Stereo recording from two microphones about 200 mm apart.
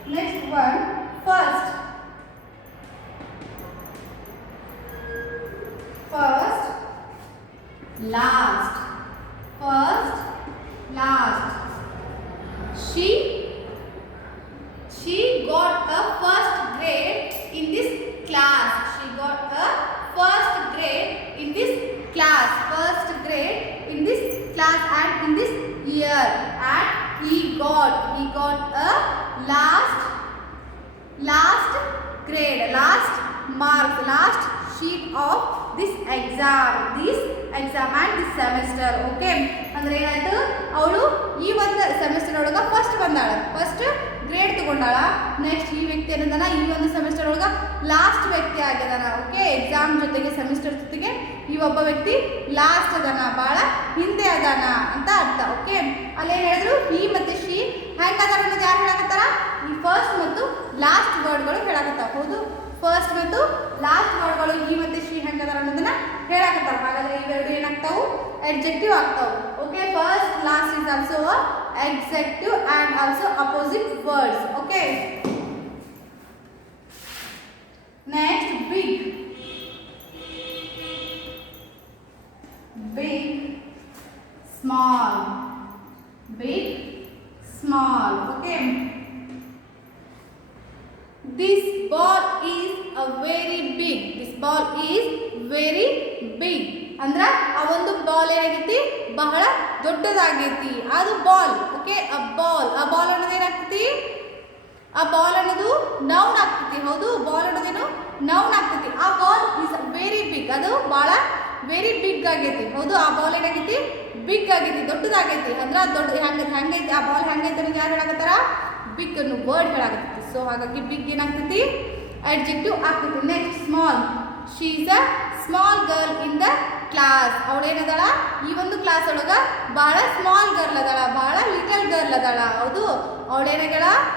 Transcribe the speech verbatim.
Next one, first. First, last. First, last. She, she got a first grade in this class. She got a first grade in this class. First grade in this class and in this year. And he got, he got a last, last grade, last mark, last sheet of this exam, this exam and this semester. Okay, ಅಂದ್ರೆ ಏನಾಯ್ತು, ಅವಳು ಈ ಒಂದು semester ಒಳಗ first ಬಂದಾಳ, first grade ತಗೊಂಡಾಳ. Next ಈ ವ್ಯಕ್ತಿ ಏನಂದಾನ, ಈ ಒಂದು ಸೆಮಿಸ್ಟರ್ ಒಳಗ ಲಾಸ್ಟ್ ವ್ಯಕ್ತಿ ಆಗಿದಾನ. ಓಕೆ, ಎಕ್ಸಾಮ್ ಜೊತೆಗೆ ಸೆಮಿಸ್ಟರ್ ಜೊತೆಗೆ ಈ ಒಬ್ಬ ವ್ಯಕ್ತಿ ಲಾಸ್ಟ್ ಅದಾನ, ಭಾಳ ಹಿಂದೆ ಅದಾನ ಅಂತ ಅರ್ಥ. ಓಕೆ, ಅಲ್ಲೇನು ಹೇಳಿದ್ರು, ಈ ಮತ್ತು ಶಿ ಹೆಂಗೆ ಅದಾರ ಅನ್ನೋದು ಯಾರು ಹೇಳಕತ್ತಾರ, ಈ ಫಸ್ಟ್ ಮತ್ತು ಲಾಸ್ಟ್ ವರ್ಡ್ಗಳು ಹೇಳಕತ್ತಾವ. ಹೌದು, ಫಸ್ಟ್ ಮತ್ತು ಲಾಸ್ಟ್ ವರ್ಡ್ಗಳು ಈ ಮತ್ತು ಶಿ ಹೆಂಗೆ ಅದಾರ ಅನ್ನೋದನ್ನ ಹೇಳಕತ್ತಾರ. ಹಾಗಾದ್ರೆ ಇವೆರಡು ಏನಾಗ್ತಾವು, adjective ಆಗ್ತಾವು. Okay, first, last is also a adjective and also opposite words. Okay, next, big. Big, small. Big, small. Okay, this ball is a very big. This ball is very big. ಅಂದ್ರೆ ಆ ಒಂದು ball ಏನಾಗೈತಿ, ಬಹಳ ದೊಡ್ಡದಾಗೈತಿ, ಅದು ball. Okay, ಅ ball, ಆ ball ಅನ್ನೋದು ಏನಾಗ್ತೈತಿ, ಆ ಬಾಲ್ ಅನ್ನೋದು ನೌನ್ ಆಗ್ತೈತಿ. ಹೌದು, ಬಾಲ್ ಅನ್ನೋದೇನು ನೌನ್ ಆಗ್ತೈತಿ. ಆ ಬಾಲ್ ಇಸ್ ವೆರಿ ಬಿಗ್, ಅದು ಬಹಳ ವೆರಿ ಬಿಗ್ ಆಗೈತಿ. ಹೌದು, ಆ ಬಾಲ್ ಏನಾಗೈತಿ, ಬಿಗ್ ಆಗೈತಿ, ದೊಡ್ಡದಾಗೈತಿ. ಅಂದ್ರೆ ದೊಡ್ಡ ಹೆಂಗ ಹೆಂಗೈತಿ, ಆ ಬಾಲ್ ಹೆಂಗೈತಿ ಅನ್ನೋದು ಯಾರು ಹೇಳಕತ್ತಾರ, ಬಿಗ್ ಅನ್ನೋ ವರ್ಡ್ ಹೇಳಾಕತ್ತೈತಿ. ಸೊ ಹಾಗಾಗಿ ಬಿಗ್ ಏನಾಗ್ತೈತಿ, ಅಡ್ಜೆಕ್ಟಿವ್ ಆಗ್ತೈತಿ. Next, small. She is a small girl in the class. ಅವಳೇನದಾಳ, ಈ ಒಂದು ಕ್ಲಾಸ್ ಒಳಗ ಬಹಳ ಸ್ಮಾಲ್ ಗರ್ಲ್ ಅದಾಳ, ಬಹಳ ಲಿಟಲ್ ಗರ್ಲ್ ಅದಾಳ. ಹೌದು, ಅವಳೇನಾಗಳ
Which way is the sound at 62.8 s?
15° right (ahead or behind).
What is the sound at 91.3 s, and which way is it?
A woman's voice, 20° right (ahead or behind).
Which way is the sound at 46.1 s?
20° right (ahead or behind).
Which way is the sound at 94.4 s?
20° right (ahead or behind).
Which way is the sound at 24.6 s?
15° right (ahead or behind).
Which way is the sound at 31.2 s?
15° right (ahead or behind).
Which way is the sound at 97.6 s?
20° right (ahead or behind).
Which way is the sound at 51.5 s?
20° right (ahead or behind).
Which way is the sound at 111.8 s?
20° right (ahead or behind).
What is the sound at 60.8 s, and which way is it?
A woman's voice, 20° right (ahead or behind).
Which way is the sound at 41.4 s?
20° right (ahead or behind).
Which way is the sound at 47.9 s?
20° right (ahead or behind).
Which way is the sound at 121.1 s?
20° right (ahead or behind).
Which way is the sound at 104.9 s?
20° right (ahead or behind).